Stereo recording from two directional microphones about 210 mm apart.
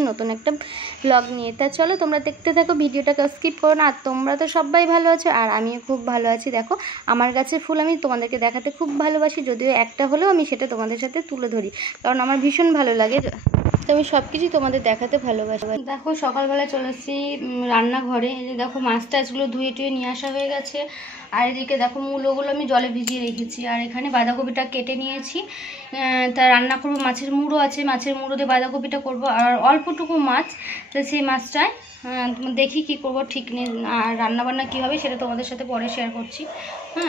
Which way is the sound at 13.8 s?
35° right (ahead or behind).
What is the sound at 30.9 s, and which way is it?
A woman's voice, 10° right (ahead or behind).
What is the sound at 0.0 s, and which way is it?
A woman's voice, 20° right (ahead or behind).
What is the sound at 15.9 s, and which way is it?
Speech, 10° left (ahead or behind).